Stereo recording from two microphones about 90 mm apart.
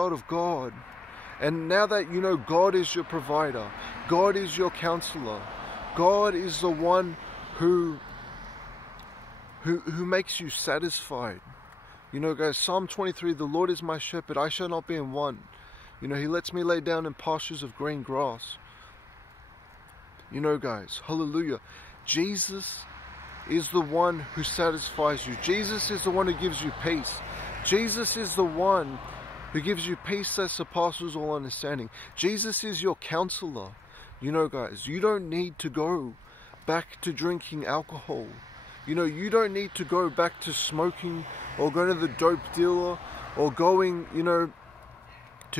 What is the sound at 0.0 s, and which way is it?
Speech, 15° left (ahead or behind).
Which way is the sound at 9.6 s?
15° left (ahead or behind).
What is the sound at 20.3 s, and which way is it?
Speech, 15° left (ahead or behind).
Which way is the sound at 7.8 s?
70° right (ahead or behind).